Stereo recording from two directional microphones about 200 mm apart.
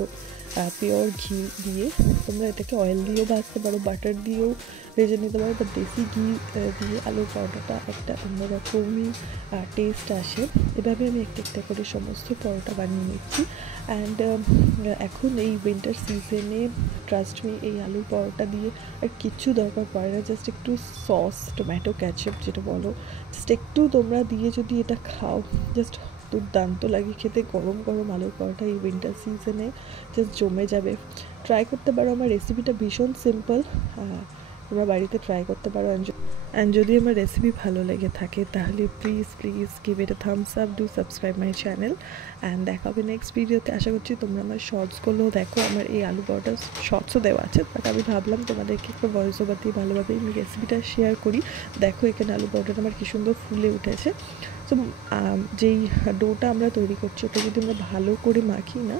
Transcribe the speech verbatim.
Pure ঘি দিয়ে। তোমরা এটাকে অয়েল দিয়েও ভাজতে পারো, বাটার দিয়েও ভেজে নিতে পারো, বাট দেশি ঘি দিয়ে আলুর পরোটাটা একটা অন্যরকমই টেস্ট আসে। এভাবে আমি একটা একটা করে সমস্ত পরোটা বানিয়ে নিচ্ছি। অ্যান্ড এখন এই উইন্টার সিজনে ট্রাস্ট মি এই আলুর পরোটা দিয়ে আর কিচ্ছু দরকার পড়ে না, জাস্ট একটু সস, টমেটো ক্যাচআপ যেটা বলো, জাস্ট একটু তোমরা দিয়ে যদি এটা খাও, জাস্ট দুর্দান্ত লাগে খেতে। গরম গরম আলুর পরোটা এই উইন্টার সিজনে জাস্ট জমে যাবে। ট্রাই করতে পারো, আমার রেসিপিটা ভীষণ সিম্পল, তোমরা বাড়িতে ট্রাই করতে পারো। অ্যান্ড যদি আমার রেসিপি ভালো লেগে থাকে তাহলে please please give it a Thums up, do subscribe my channel. And দেখা হবে নেক্সট ভিডিওতে। আশা করছি তোমরা আমার শর্টসগুলো দেখো, আমার এই আলু পরোটার শর্টসও দেওয়া আছে, বাট আমি ভাবলাম তোমাদেরকে একটু ভয়েস ওভার দিয়ে ভালোভাবে আমি রেসিপিটা শেয়ার করি। দেখো এখানে আলু পরোটাটা আমার কী সুন্দর ফুলে উঠেছে। তো যেই ডোটা আমরা তৈরি করছি ওটা যদি আমরা ভালো করে মাখি না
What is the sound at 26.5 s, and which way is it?
Speech, 35° right (ahead or behind).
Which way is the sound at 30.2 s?
35° right (ahead or behind).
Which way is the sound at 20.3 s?
30° right (ahead or behind).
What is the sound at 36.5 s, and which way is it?
Speech, 45° right (ahead or behind).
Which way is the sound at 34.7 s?
30° right (ahead or behind).